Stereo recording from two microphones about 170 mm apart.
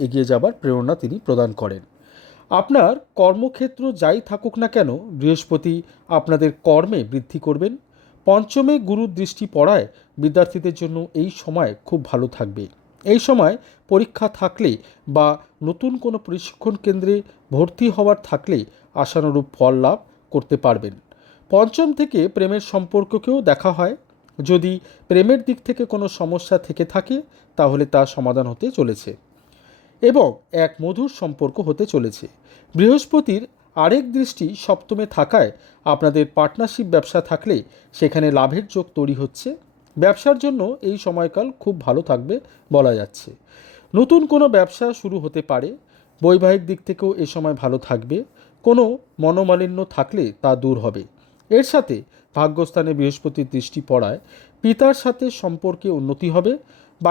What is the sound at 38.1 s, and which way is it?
Speech, 45° left (ahead or behind).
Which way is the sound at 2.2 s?
45° left (ahead or behind).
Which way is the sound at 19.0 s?
40° left (ahead or behind).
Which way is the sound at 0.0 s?
25° left (ahead or behind).